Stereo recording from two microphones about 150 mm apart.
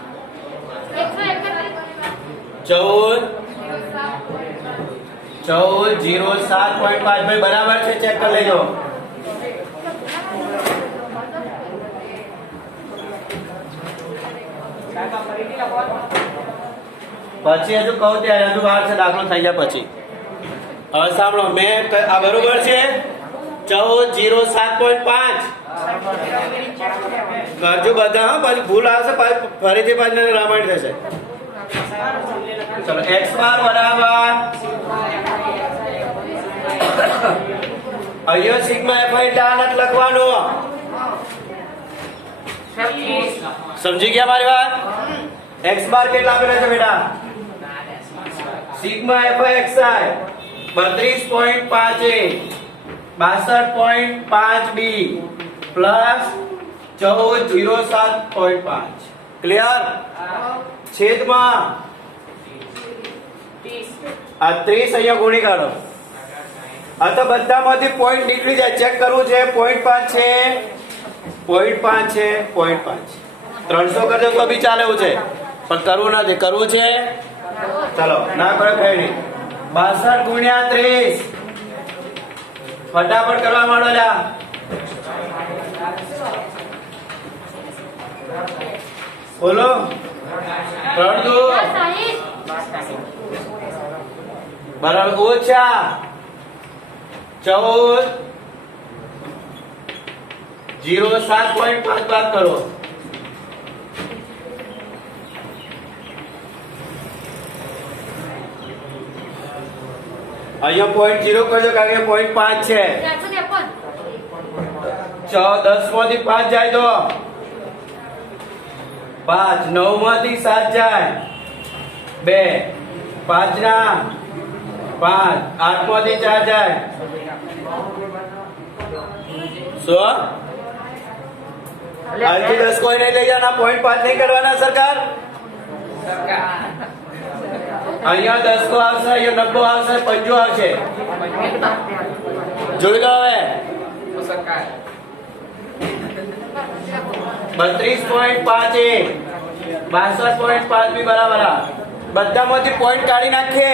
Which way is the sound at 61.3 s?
10° left (ahead or behind).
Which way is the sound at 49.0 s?
10° left (ahead or behind).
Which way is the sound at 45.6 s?
10° left (ahead or behind).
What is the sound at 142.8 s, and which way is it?
A man's voice, 35° left (ahead or behind).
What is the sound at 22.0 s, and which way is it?
Speech, 45° left (ahead or behind).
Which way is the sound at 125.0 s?
5° left (ahead or behind).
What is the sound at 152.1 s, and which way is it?
A man's voice, 25° left (ahead or behind).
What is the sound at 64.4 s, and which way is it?
A man's voice, 10° left (ahead or behind).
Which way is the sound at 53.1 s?
Centre (ahead or behind).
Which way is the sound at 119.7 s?
5° left (ahead or behind).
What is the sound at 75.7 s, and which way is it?
A man's voice, 10° left (ahead or behind).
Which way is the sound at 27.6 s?
55° left (ahead or behind).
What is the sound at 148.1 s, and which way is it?
Speech, centre (ahead or behind).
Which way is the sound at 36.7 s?
10° left (ahead or behind).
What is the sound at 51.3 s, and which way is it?
A man's voice, 10° left (ahead or behind).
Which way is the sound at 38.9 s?
30° left (ahead or behind).